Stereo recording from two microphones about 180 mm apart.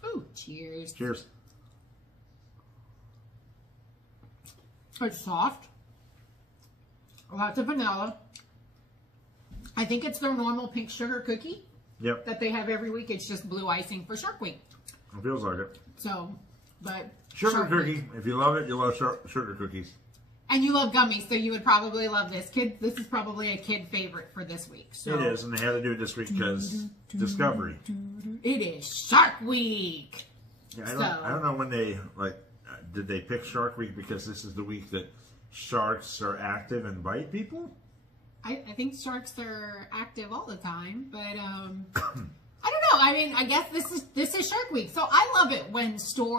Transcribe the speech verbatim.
Ooh, cheers. Cheers. It's soft. Lots of vanilla. I think it's their normal pink sugar cookie. Yep. That they have every week. It's just blue icing for Shark Week. It feels like it. So, but sugar Shark cookie. Week. If you love it, you love sugar cookies. And you love gummies, so you would probably love this. Kid, this is probably a kid favorite for this week. So. It is, and they had to do it this week because Discovery. It is Shark Week. Yeah, I don't. So. I don't know when they like. Uh, did they pick Shark Week because this is the week that sharks are active and bite people? I, I think sharks are active all the time, but um, I don't know. I mean, I guess this is this is Shark Week, so I love it when stores.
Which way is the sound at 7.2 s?
20° left (ahead or behind).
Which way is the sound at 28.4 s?
25° left (ahead or behind).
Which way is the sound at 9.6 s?
25° left (ahead or behind).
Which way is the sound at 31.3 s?
15° right (ahead or behind).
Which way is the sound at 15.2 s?
10° right (ahead or behind).